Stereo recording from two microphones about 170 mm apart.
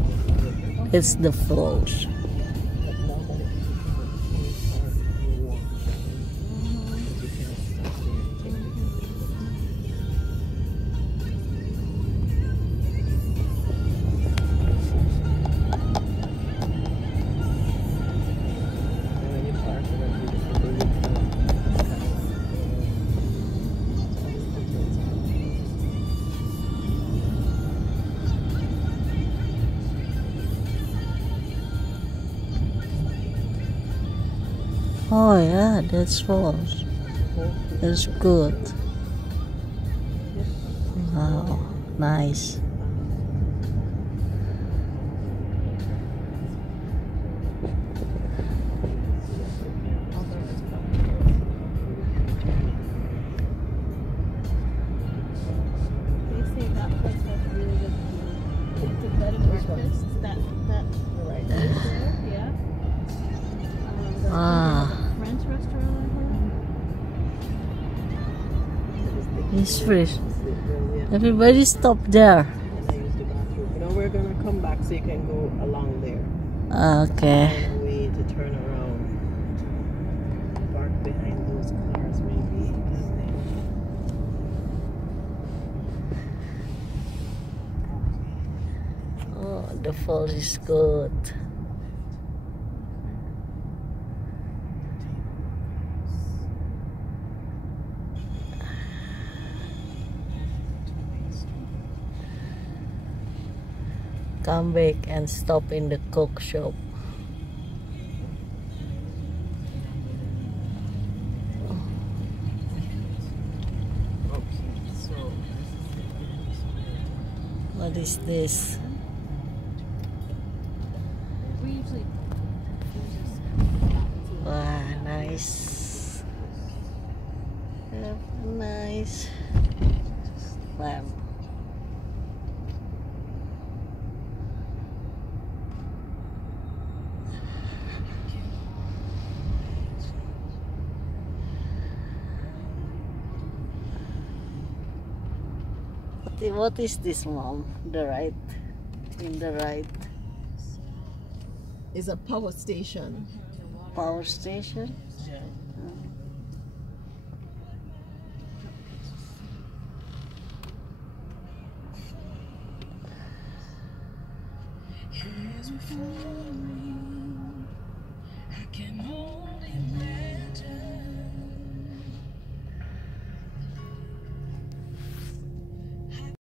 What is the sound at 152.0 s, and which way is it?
Speech, 55° right (ahead or behind).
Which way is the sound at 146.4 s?
5° right (ahead or behind).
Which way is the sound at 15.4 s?
Centre (ahead or behind).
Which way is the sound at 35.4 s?
Centre (ahead or behind).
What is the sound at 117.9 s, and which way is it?
Speech, 35° right (ahead or behind).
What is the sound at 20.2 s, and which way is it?
Music, centre (ahead or behind).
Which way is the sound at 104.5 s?
15° right (ahead or behind).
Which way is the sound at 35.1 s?
Centre (ahead or behind).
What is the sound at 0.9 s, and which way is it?
Speech, 15° right (ahead or behind).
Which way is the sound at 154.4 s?
15° left (ahead or behind).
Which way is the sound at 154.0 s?
15° left (ahead or behind).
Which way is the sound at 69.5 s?
Centre (ahead or behind).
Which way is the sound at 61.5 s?
20° right (ahead or behind).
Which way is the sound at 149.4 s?
20° left (ahead or behind).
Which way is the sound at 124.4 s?
10° right (ahead or behind).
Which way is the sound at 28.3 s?
Centre (ahead or behind).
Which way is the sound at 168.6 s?
Centre (ahead or behind).